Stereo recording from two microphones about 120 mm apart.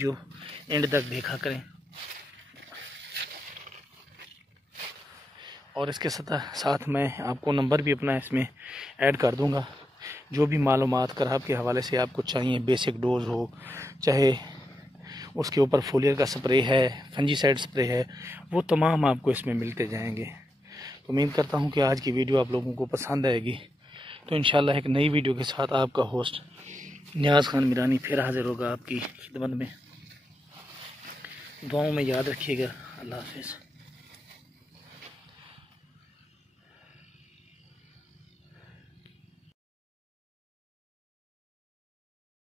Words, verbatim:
जो एंड तक देखा करें। और इसके साथ मैं आपको नंबर भी अपना इसमें ऐड कर दूंगा। जो भी मालूमात खराब के हवाले से आपको चाहिए, बेसिक डोज हो, चाहे उसके ऊपर फोलियर का स्प्रे है, फंजीसाइड स्प्रे है, वो तमाम आपको इसमें मिलते जाएंगे। तो उम्मीद करता हूँ कि आज की वीडियो आप लोगों को पसंद आएगी। तो इंशाल्लाह एक नई वीडियो के साथ आपका होस्ट नियाज़ खान मीरानी फिर हाजिर होगा आपकी खिदमत में। दुआओं में याद रखिएगा। अल्लाह हाफ़िज़।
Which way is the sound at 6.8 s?
20° right (ahead or behind).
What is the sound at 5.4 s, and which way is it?
Speech, 35° right (ahead or behind).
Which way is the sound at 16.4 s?
40° right (ahead or behind).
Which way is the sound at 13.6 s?
20° right (ahead or behind).